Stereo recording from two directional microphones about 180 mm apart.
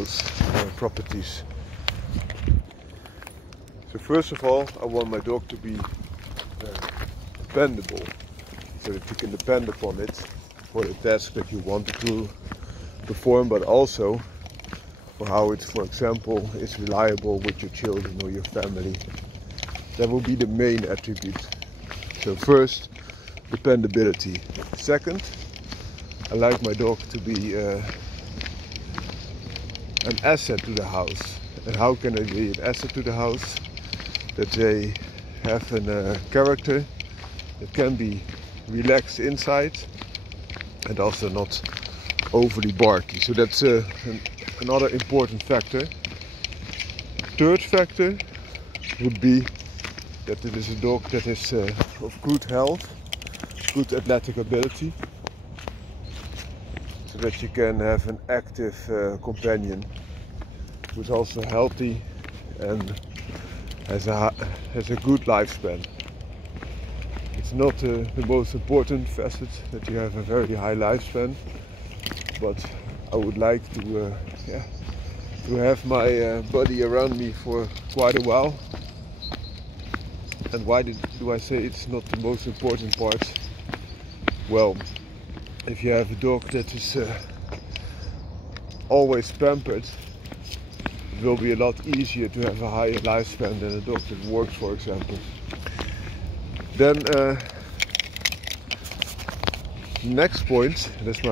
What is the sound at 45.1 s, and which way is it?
Speech, 35° right (ahead or behind).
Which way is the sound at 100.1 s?
20° right (ahead or behind).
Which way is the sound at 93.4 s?
20° right (ahead or behind).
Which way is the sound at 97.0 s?
5° right (ahead or behind).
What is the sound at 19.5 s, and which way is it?
Boat, 25° right (ahead or behind).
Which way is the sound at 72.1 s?
65° right (ahead or behind).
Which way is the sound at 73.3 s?
30° right (ahead or behind).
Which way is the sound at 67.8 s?
30° right (ahead or behind).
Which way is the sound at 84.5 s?
25° right (ahead or behind).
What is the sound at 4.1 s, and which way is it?
Speech, 5° right (ahead or behind).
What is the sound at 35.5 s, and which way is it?
Speech, 20° right (ahead or behind).